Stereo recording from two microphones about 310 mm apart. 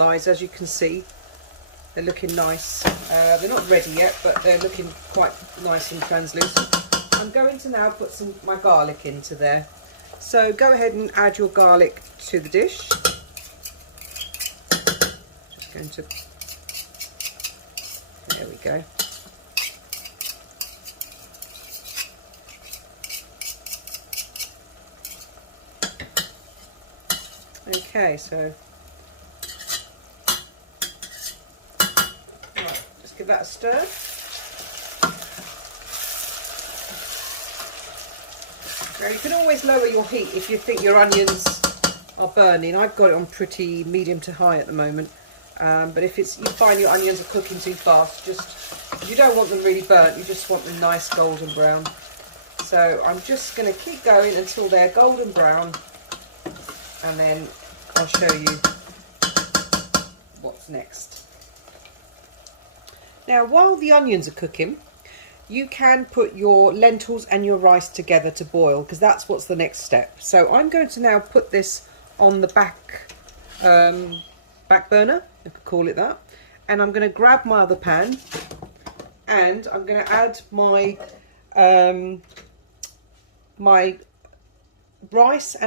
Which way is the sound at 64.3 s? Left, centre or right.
Right.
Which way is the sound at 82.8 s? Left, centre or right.
Right.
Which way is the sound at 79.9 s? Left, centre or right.
Right.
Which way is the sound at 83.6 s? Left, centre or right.
Right.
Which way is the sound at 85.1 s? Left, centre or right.
Right.